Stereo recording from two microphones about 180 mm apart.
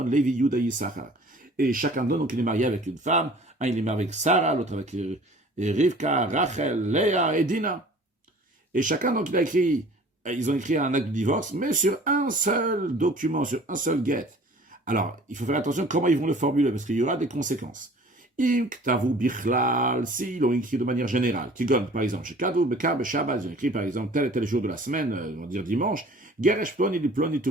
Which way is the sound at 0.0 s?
45° right (ahead or behind).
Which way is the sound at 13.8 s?
45° right (ahead or behind).